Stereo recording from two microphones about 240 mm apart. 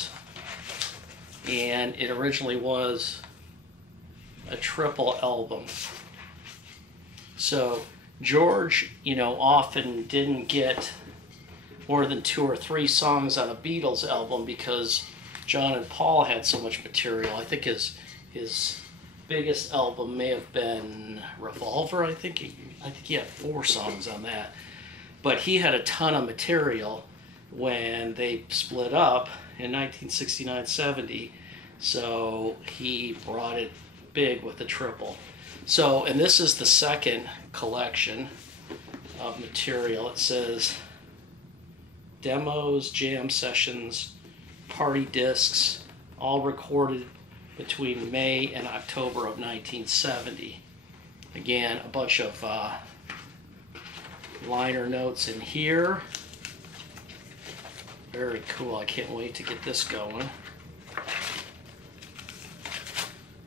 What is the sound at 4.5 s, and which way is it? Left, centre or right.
Speech, centre.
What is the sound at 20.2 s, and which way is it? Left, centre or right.
Speech, centre.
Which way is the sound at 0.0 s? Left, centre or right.
Centre.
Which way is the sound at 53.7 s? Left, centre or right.
Centre.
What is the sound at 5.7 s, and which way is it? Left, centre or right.
Artillery fire, centre.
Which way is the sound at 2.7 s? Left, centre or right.
Centre.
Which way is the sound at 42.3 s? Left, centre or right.
Centre.